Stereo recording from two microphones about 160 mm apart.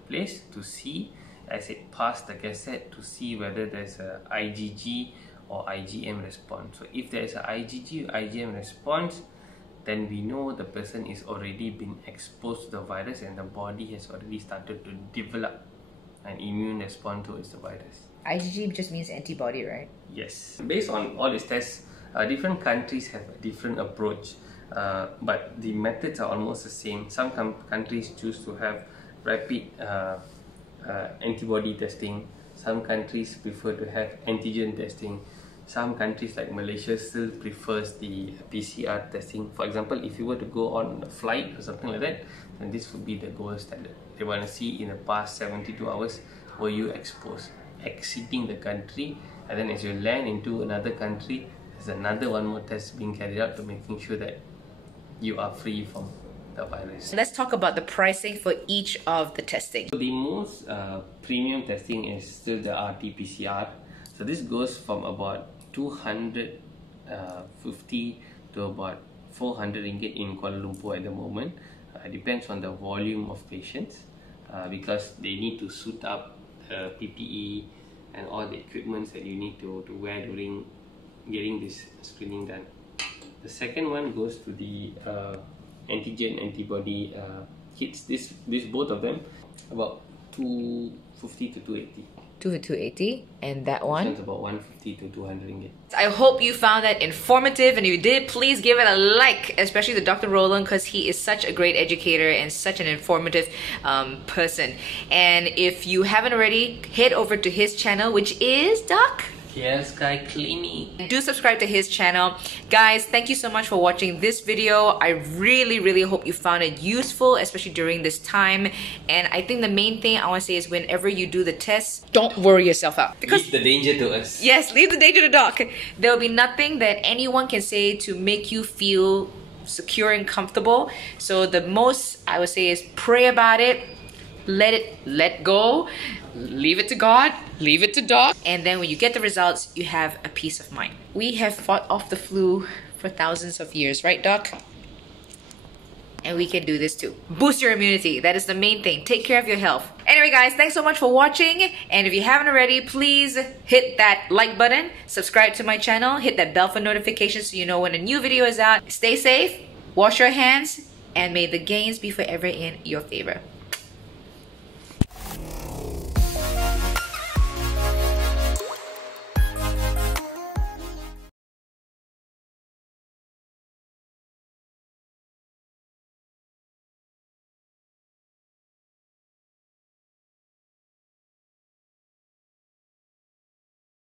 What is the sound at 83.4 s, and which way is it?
Speech, 5° right (ahead or behind).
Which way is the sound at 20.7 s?
15° right (ahead or behind).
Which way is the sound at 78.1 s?
10° right (ahead or behind).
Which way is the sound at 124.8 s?
40° left (ahead or behind).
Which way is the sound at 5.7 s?
5° right (ahead or behind).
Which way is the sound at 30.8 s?
25° right (ahead or behind).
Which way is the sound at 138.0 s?
45° left (ahead or behind).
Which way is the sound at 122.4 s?
45° left (ahead or behind).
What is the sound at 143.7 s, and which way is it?
Speech, 55° left (ahead or behind).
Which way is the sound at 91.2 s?
25° right (ahead or behind).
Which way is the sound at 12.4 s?
5° right (ahead or behind).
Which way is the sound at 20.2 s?
5° right (ahead or behind).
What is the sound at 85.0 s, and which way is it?
Speech, 30° right (ahead or behind).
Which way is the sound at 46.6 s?
Centre (ahead or behind).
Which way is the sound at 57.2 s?
Centre (ahead or behind).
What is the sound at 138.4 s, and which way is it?
Speech, centre (ahead or behind).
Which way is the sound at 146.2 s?
Centre (ahead or behind).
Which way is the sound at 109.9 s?
10° right (ahead or behind).